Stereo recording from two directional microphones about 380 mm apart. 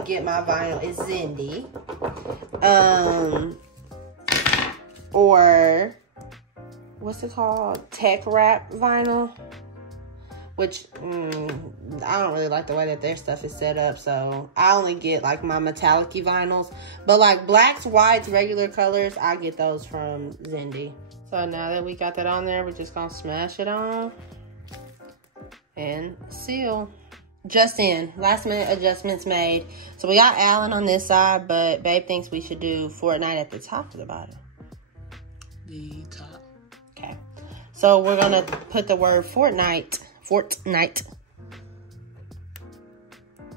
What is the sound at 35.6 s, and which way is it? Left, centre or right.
Music, centre.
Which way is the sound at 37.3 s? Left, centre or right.
Centre.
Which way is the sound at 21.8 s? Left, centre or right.
Centre.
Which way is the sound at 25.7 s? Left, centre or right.
Right.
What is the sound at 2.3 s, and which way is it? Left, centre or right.
A woman's voice, right.